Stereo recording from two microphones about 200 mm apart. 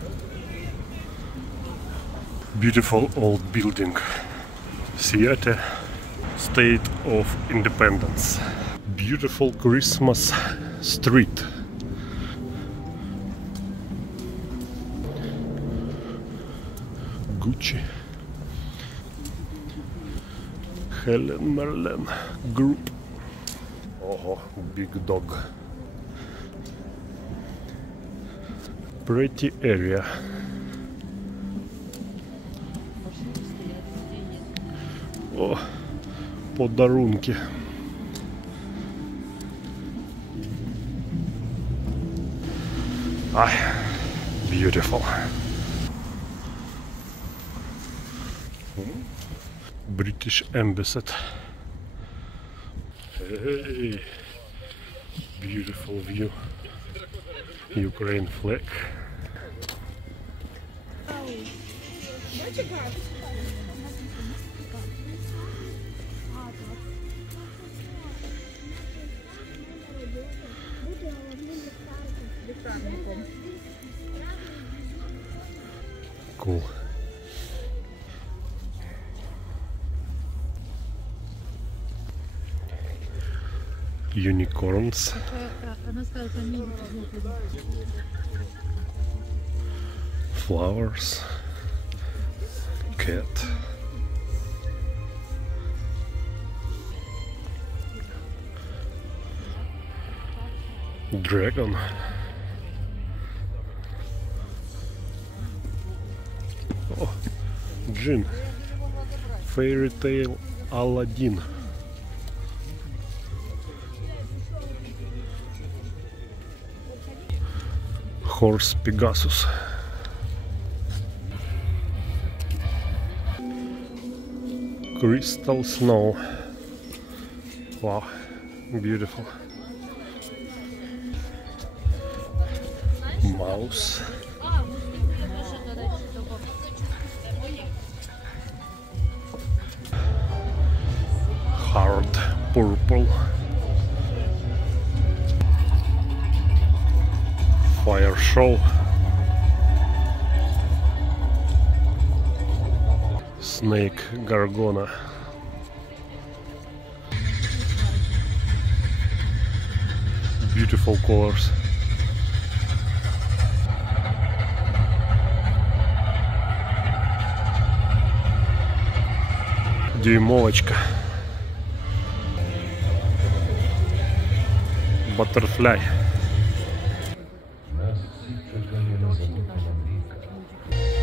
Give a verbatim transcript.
Beautiful old building. Seattle, State of Independence. Beautiful Christmas street. Gucci. Helen Merlin Group. Oh, big dog. Pretty area. О, подарунки. Ah, beautiful. British Embassy. Hey, beautiful view. Ukraine flag. Cool. Unicorns. Flowers. Cat. Dragon. Oh, Jinn. Fairy Tale Aladdin. Horse Pegasus. Crystal snow. Wow, beautiful. Mouse. Hard purple. Fire show. Snake Gargona. Beautiful colors. Дюймовочка. Butterfly.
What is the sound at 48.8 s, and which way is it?
Speech, 15° right (ahead or behind).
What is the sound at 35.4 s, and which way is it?
Speech, centre (ahead or behind).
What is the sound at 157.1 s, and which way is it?
Music, 75° left (ahead or behind).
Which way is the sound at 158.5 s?
70° left (ahead or behind).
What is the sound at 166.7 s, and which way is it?
Vehicle, 30° left (ahead or behind).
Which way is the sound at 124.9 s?
Centre (ahead or behind).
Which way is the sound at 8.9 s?
15° left (ahead or behind).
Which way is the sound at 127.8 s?
5° left (ahead or behind).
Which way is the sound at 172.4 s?
60° left (ahead or behind).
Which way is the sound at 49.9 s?
5° left (ahead or behind).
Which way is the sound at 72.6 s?
65° left (ahead or behind).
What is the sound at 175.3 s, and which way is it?
Speech, 5° left (ahead or behind).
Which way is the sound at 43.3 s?
5° left (ahead or behind).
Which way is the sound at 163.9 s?
25° left (ahead or behind).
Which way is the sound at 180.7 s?
45° left (ahead or behind).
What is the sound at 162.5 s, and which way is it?
Vehicle, 75° left (ahead or behind).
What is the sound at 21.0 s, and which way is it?
Speech, 5° left (ahead or behind).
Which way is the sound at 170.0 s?
Centre (ahead or behind).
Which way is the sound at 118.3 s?
10° left (ahead or behind).